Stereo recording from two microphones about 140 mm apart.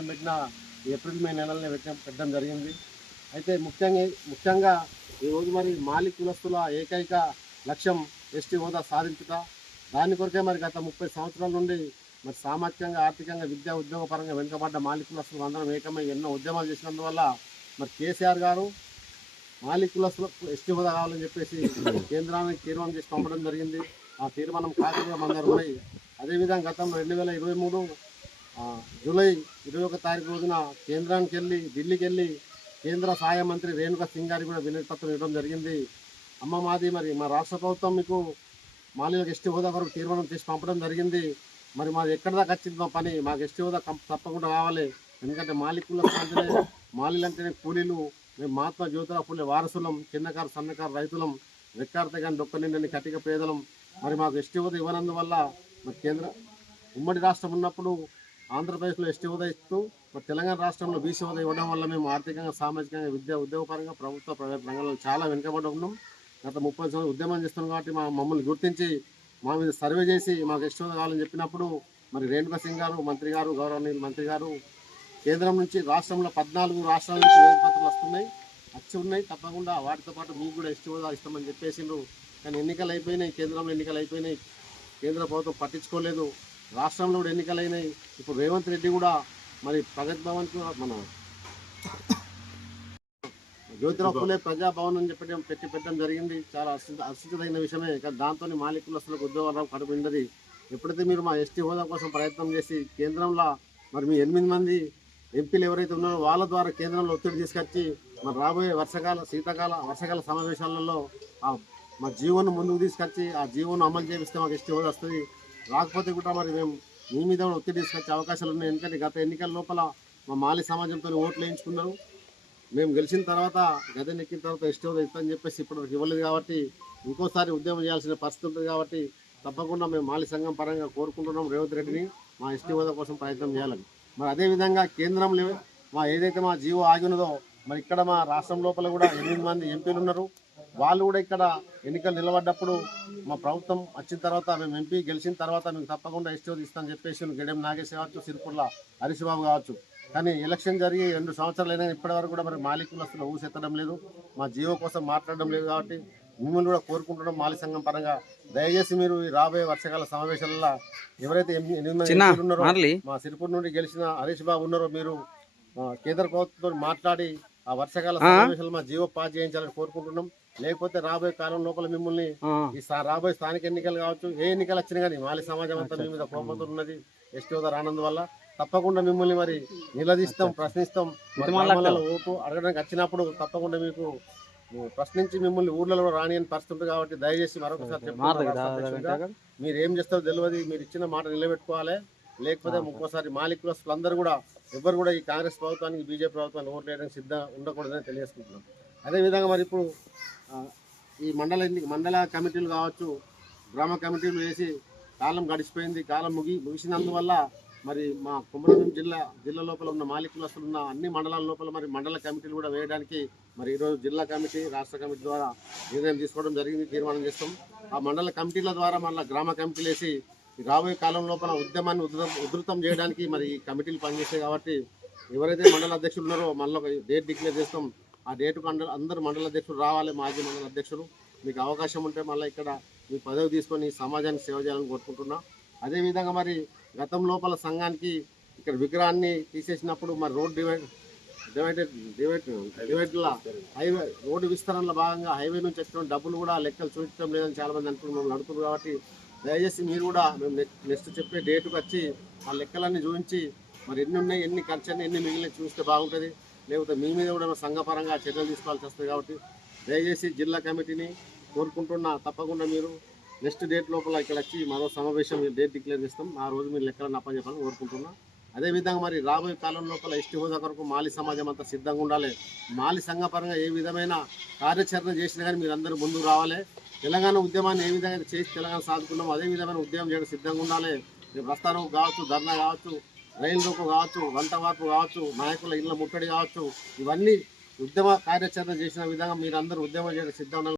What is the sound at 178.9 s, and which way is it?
Speech, 10° right (ahead or behind).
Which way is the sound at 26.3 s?
10° right (ahead or behind).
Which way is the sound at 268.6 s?
5° right (ahead or behind).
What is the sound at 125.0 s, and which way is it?
Speech, centre (ahead or behind).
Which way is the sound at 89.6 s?
15° right (ahead or behind).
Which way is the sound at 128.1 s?
45° left (ahead or behind).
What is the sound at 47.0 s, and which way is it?
Speech, 10° right (ahead or behind).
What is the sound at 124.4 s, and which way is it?
Speech, 15° right (ahead or behind).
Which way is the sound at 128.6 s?
30° left (ahead or behind).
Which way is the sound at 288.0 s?
10° right (ahead or behind).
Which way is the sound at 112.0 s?
20° right (ahead or behind).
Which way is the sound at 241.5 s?
10° right (ahead or behind).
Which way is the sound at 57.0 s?
10° right (ahead or behind).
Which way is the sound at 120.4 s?
30° right (ahead or behind).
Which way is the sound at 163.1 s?
15° right (ahead or behind).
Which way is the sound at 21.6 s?
5° left (ahead or behind).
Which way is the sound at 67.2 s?
15° right (ahead or behind).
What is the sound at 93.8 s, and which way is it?
Speech, 20° right (ahead or behind).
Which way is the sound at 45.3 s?
15° right (ahead or behind).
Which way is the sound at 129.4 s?
20° left (ahead or behind).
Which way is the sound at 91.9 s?
20° right (ahead or behind).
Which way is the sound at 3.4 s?
15° right (ahead or behind).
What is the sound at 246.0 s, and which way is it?
Speech, 15° right (ahead or behind).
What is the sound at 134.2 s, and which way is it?
Speech, 15° right (ahead or behind).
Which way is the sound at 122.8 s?
90° right.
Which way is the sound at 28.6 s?
10° right (ahead or behind).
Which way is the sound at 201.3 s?
10° right (ahead or behind).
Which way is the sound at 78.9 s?
15° right (ahead or behind).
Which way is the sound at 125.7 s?
15° left (ahead or behind).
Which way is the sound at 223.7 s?
10° right (ahead or behind).